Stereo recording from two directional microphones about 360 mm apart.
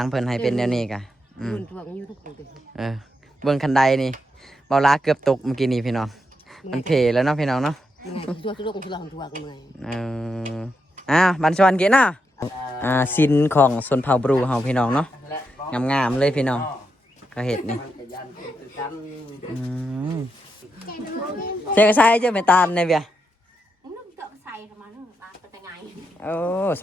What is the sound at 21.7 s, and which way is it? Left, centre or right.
Speech, centre.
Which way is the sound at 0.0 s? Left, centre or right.
Centre.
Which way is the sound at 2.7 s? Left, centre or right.
Centre.